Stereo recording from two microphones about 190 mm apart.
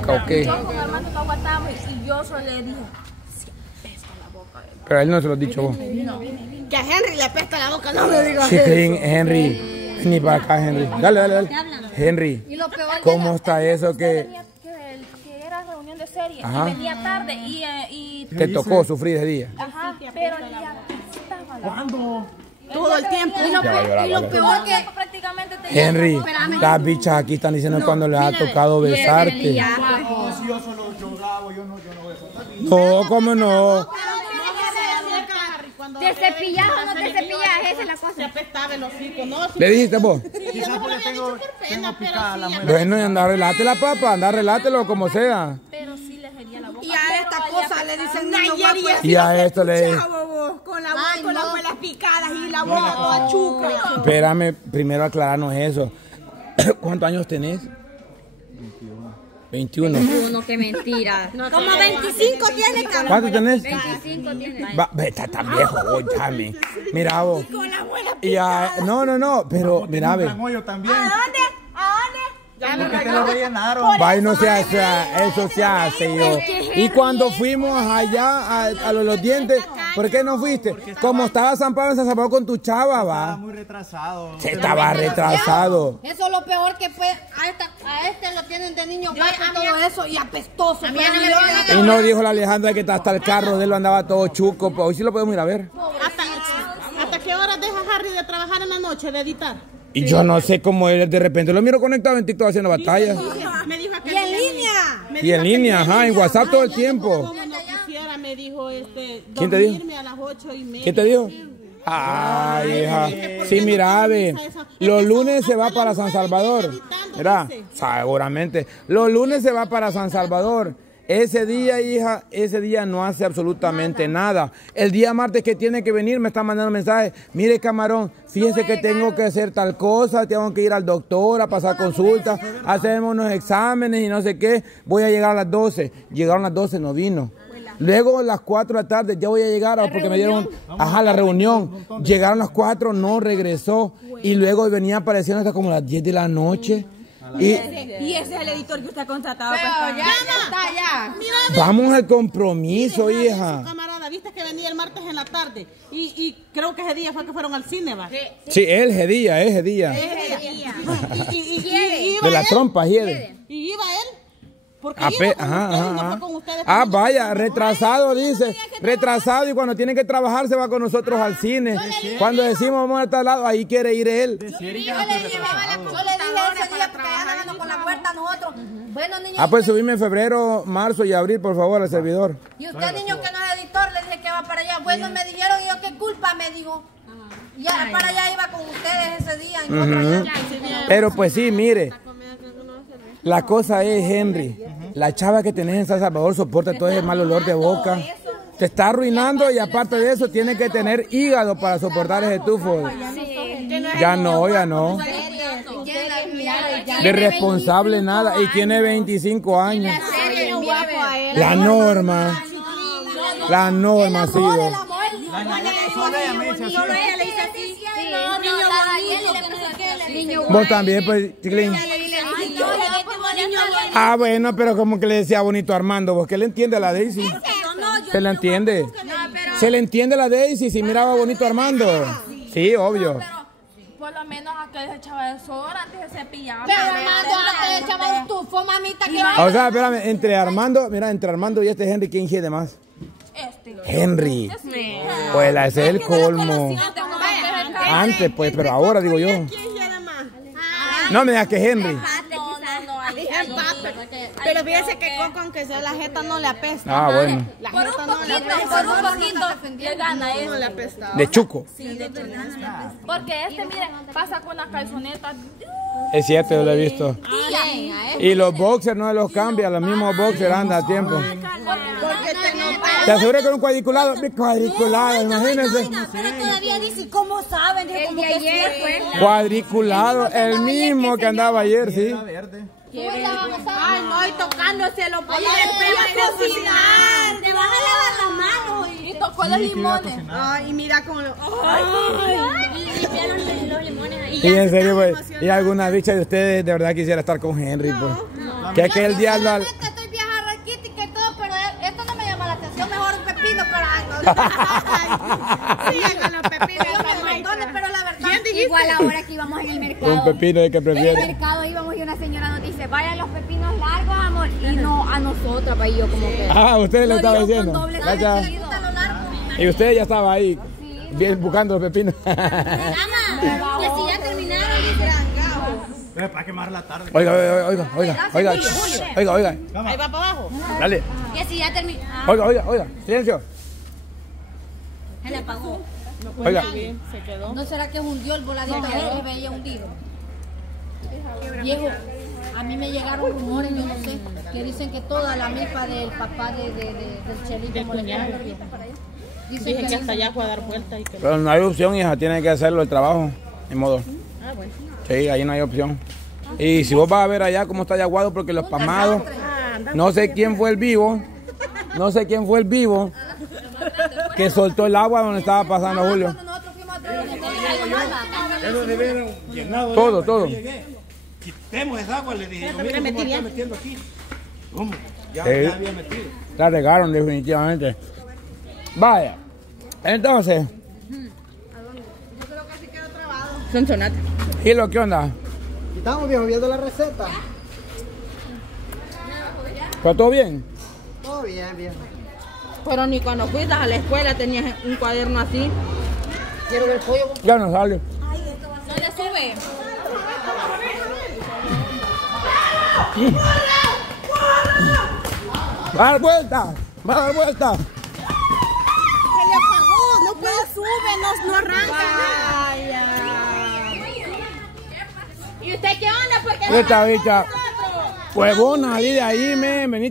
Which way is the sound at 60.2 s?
60° left (ahead or behind).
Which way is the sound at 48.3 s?
65° left (ahead or behind).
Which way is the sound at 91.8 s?
10° right (ahead or behind).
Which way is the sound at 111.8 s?
5° right (ahead or behind).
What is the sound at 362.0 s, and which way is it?
Speech, 15° right (ahead or behind).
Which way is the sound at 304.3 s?
10° left (ahead or behind).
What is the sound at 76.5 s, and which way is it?
Music, 60° left (ahead or behind).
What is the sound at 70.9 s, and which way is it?
A woman's voice, 15° left (ahead or behind).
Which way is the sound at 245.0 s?
15° left (ahead or behind).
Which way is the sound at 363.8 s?
10° left (ahead or behind).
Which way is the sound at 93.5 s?
20° right (ahead or behind).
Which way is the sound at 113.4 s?
30° right (ahead or behind).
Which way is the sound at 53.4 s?
55° left (ahead or behind).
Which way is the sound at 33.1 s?
30° right (ahead or behind).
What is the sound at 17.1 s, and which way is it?
Speech, 5° left (ahead or behind).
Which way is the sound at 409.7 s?
65° right (ahead or behind).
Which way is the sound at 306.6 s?
10° right (ahead or behind).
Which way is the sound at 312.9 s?
5° left (ahead or behind).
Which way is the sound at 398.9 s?
30° left (ahead or behind).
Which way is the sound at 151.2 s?
70° right (ahead or behind).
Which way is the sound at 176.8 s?
15° right (ahead or behind).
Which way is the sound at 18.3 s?
10° right (ahead or behind).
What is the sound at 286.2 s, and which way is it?
Speech, 35° left (ahead or behind).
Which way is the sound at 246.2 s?
25° left (ahead or behind).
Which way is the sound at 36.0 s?
55° left (ahead or behind).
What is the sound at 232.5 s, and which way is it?
A man's voice, 5° right (ahead or behind).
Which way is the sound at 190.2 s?
75° right (ahead or behind).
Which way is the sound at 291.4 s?
55° left (ahead or behind).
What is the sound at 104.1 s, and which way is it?
Children playing, 40° right (ahead or behind).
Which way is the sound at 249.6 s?
75° right (ahead or behind).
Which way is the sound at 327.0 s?
5° left (ahead or behind).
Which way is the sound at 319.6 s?
35° left (ahead or behind).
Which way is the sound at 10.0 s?
25° right (ahead or behind).